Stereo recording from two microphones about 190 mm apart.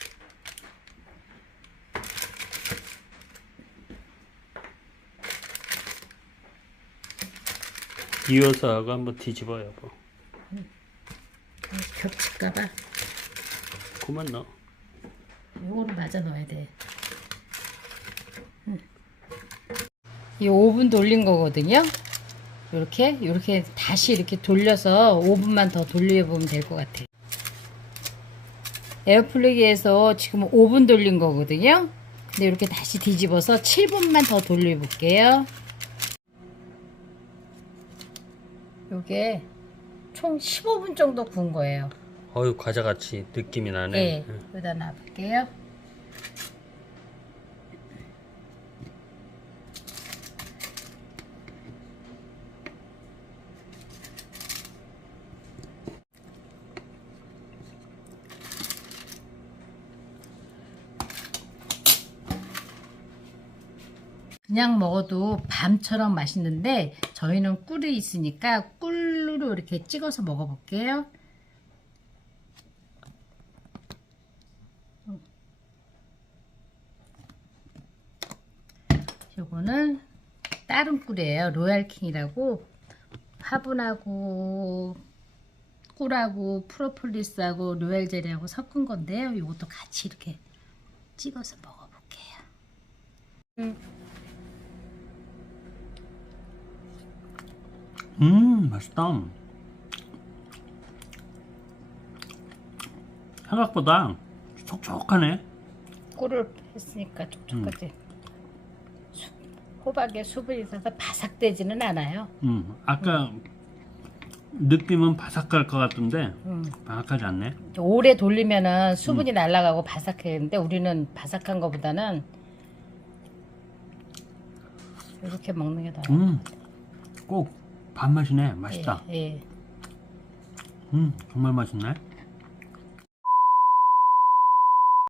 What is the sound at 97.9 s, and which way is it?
Speech, centre (ahead or behind).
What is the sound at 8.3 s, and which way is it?
Speech, 5° left (ahead or behind).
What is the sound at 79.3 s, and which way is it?
A woman's voice, 5° right (ahead or behind).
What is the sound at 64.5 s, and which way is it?
Speech, 5° right (ahead or behind).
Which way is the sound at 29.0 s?
45° left (ahead or behind).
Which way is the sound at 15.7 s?
75° right (ahead or behind).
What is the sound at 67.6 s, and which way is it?
A woman's voice, 5° right (ahead or behind).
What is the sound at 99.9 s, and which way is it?
Biting, 5° left (ahead or behind).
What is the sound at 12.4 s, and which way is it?
Speech, 60° right (ahead or behind).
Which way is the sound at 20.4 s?
40° left (ahead or behind).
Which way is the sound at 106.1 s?
5° right (ahead or behind).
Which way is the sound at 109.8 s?
5° right (ahead or behind).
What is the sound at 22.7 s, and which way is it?
Speech, 45° left (ahead or behind).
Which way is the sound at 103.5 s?
5° left (ahead or behind).